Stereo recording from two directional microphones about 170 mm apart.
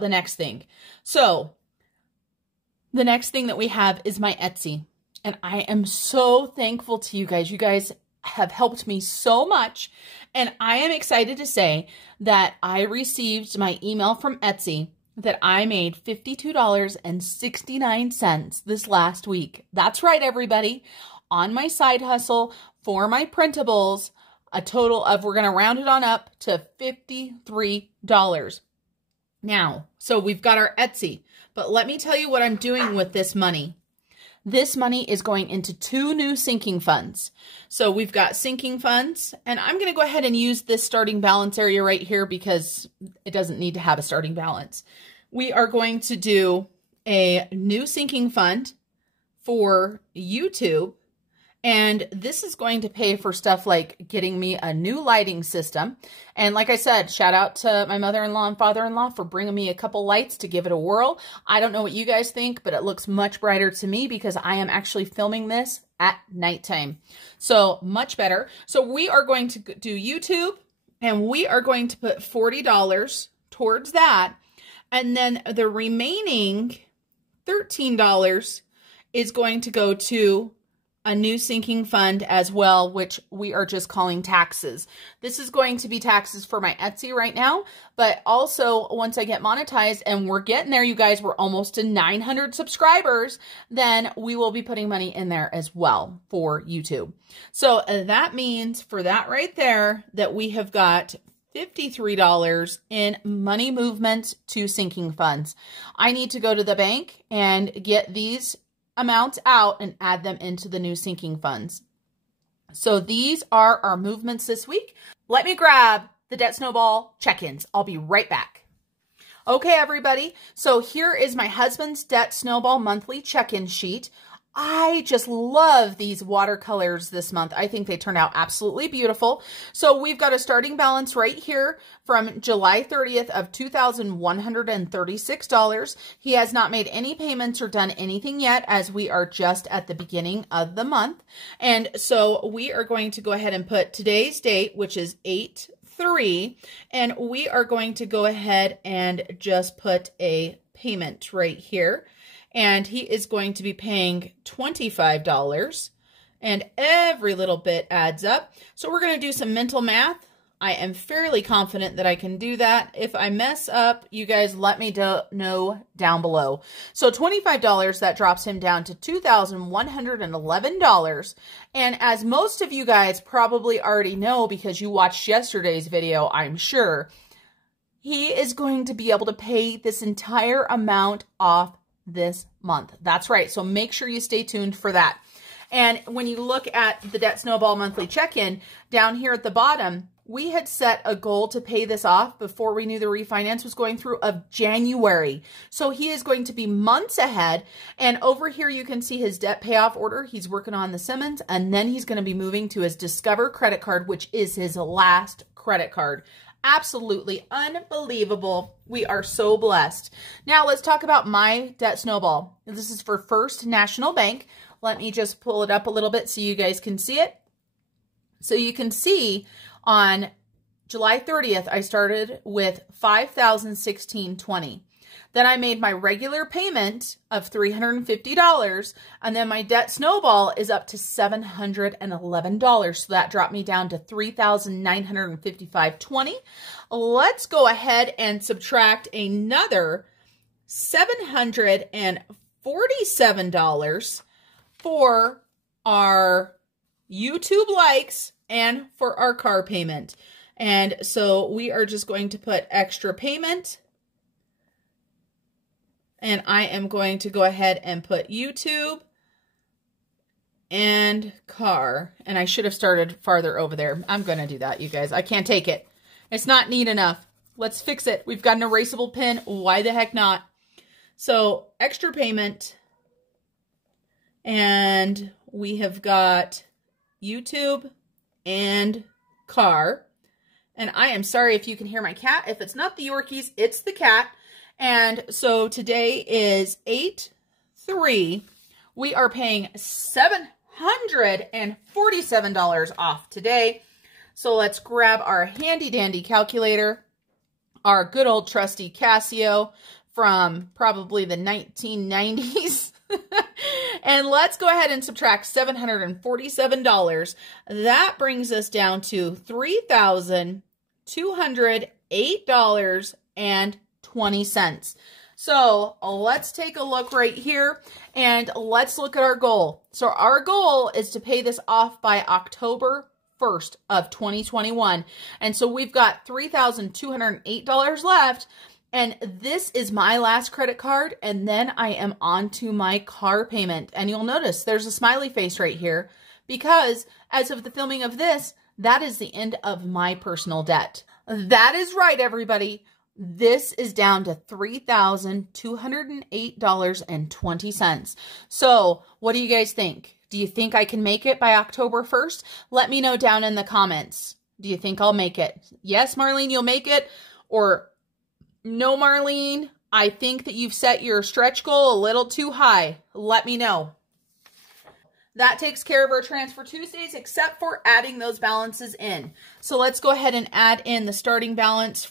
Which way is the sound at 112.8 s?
25° right (ahead or behind).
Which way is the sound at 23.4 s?
25° right (ahead or behind).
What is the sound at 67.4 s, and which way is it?
Speech, 30° right (ahead or behind).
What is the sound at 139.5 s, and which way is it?
Speech, 20° right (ahead or behind).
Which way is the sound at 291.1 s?
30° right (ahead or behind).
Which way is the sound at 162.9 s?
40° right (ahead or behind).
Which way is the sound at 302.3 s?
25° right (ahead or behind).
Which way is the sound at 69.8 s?
40° right (ahead or behind).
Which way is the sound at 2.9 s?
30° right (ahead or behind).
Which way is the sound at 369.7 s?
25° right (ahead or behind).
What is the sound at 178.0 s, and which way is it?
A woman's voice, 20° right (ahead or behind).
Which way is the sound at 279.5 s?
40° right (ahead or behind).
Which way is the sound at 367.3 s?
15° right (ahead or behind).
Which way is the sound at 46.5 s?
45° right (ahead or behind).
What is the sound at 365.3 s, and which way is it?
A woman's voice, 15° right (ahead or behind).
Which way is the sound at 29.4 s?
45° right (ahead or behind).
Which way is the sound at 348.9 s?
20° right (ahead or behind).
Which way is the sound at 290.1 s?
10° right (ahead or behind).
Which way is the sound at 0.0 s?
30° right (ahead or behind).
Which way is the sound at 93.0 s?
25° right (ahead or behind).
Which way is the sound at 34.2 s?
25° right (ahead or behind).